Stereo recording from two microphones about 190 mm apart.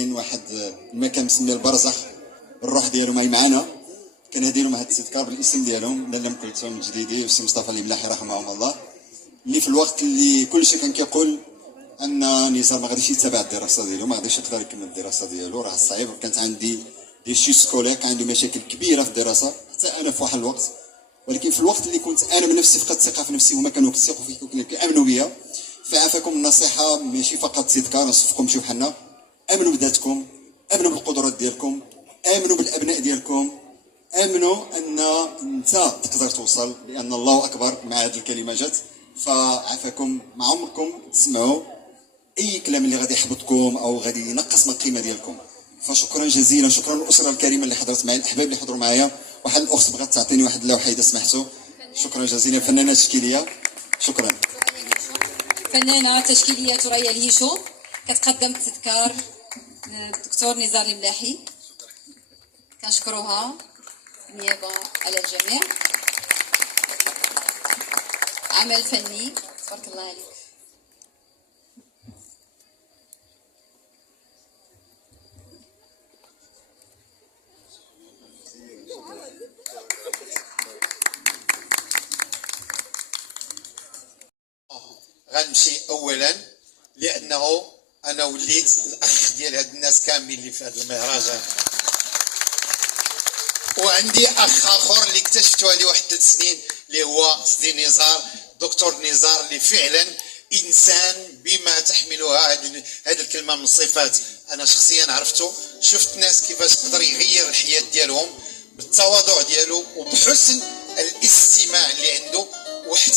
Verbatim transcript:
واحد المكان مسميه البرزخ، الروح ديالهم هي معنا، كنهدي لهم هذا التذكار بالاسم ديالهم، لاله ام كلثوم الجديدي والسي مصطفى الملاحي رحمهم الله، اللي في الوقت اللي كلشي كان كيقول ان نزار ما غاديش يتابع الدراسه ديالو، ما غاديش يقدر يكمل الدراسه ديالو، راه صعيب. كانت عندي دي شي سكولير، كان عندي مشاكل كبيره في الدراسه حتى انا في واحد الوقت، ولكن في الوقت اللي كنت انا بنفسي فقدت الثقه في نفسي، هما كانوا كيثقوا فيا وكانوا كيامنوا بيا. فعافاكم النصيحه ماشي فقط تذكار، نصفكم شي بحالنا، امنوا بذاتكم، امنوا بالقدرات ديالكم، امنوا بالابناء ديالكم، امنوا ان انت تقدر توصل، لان الله اكبر مع هذه الكلمه جات. فعافاكم، ما عمركم تسمعوا اي كلام اللي غادي يحبطكم او غادي ينقص من القيمه ديالكم. فشكرا جزيلا، شكرا للاسره الكريمه اللي حضرت معايا، الاحباب اللي حضروا معايا، واحد الاخت بغات تعطيني واحد اللوحه اذا سمحتوا. شكرا جزيلا فنانه تشكيليه، شكرا. فنانه تشكيليه ثريا الهيشو كتقدم التذكار الدكتور نزار الملاحي، كنشكروها بالنيابه على الجميع. عمل فني تبارك الله عليك. غنمشي اولا لانه انا وليت الاخ ديال هاد الناس كاملين اللي في هذا المهرجان، وعندي اخ اخر اللي اكتشفتو هذه واحد ثلاث سنين اللي هو سيدي نزار، دكتور نزار، اللي فعلا انسان بما تحملها هذه الكلمه من صفات. انا شخصيا عرفته، شفت ناس كيفاش قدر يغير الحياه ديالهم بالتواضع ديالو وبحسن الاستماع اللي عنده.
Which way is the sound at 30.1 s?
35° left (ahead or behind).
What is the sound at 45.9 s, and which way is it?
A man's voice, 35° left (ahead or behind).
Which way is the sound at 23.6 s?
35° left (ahead or behind).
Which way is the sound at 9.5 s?
30° left (ahead or behind).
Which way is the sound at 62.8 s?
30° left (ahead or behind).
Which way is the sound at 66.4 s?
40° right (ahead or behind).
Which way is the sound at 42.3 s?
35° left (ahead or behind).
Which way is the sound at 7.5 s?
30° left (ahead or behind).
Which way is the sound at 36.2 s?
30° left (ahead or behind).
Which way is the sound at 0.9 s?
30° left (ahead or behind).